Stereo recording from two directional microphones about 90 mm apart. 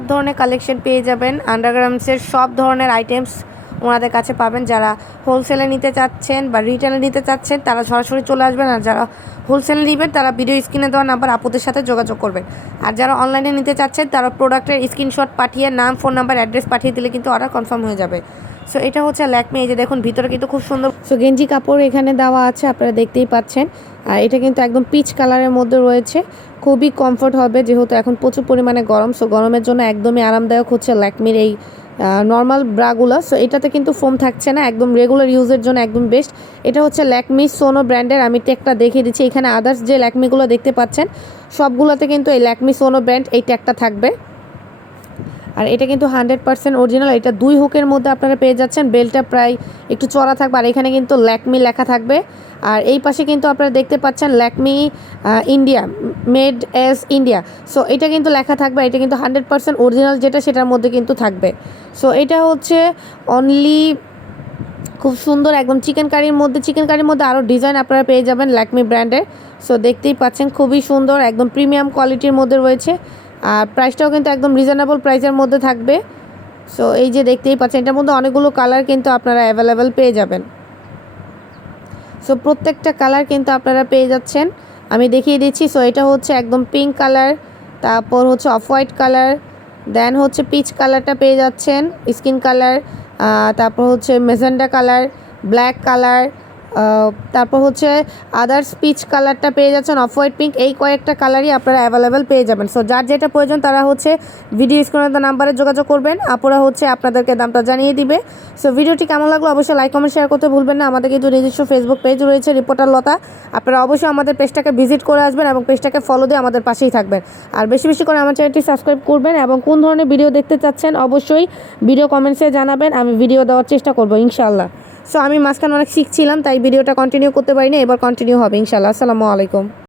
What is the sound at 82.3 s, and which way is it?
Speech, 50° left (ahead or behind).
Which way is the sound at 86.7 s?
55° left (ahead or behind).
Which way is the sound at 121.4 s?
75° left (ahead or behind).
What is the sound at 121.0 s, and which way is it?
Speech, 50° left (ahead or behind).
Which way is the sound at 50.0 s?
45° left (ahead or behind).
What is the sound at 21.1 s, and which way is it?
A woman's voice, 65° left (ahead or behind).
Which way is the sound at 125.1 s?
30° left (ahead or behind).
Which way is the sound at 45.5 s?
65° left (ahead or behind).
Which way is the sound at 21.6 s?
60° left (ahead or behind).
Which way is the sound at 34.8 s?
50° left (ahead or behind).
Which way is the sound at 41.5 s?
45° left (ahead or behind).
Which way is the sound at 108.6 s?
35° left (ahead or behind).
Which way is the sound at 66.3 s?
50° left (ahead or behind).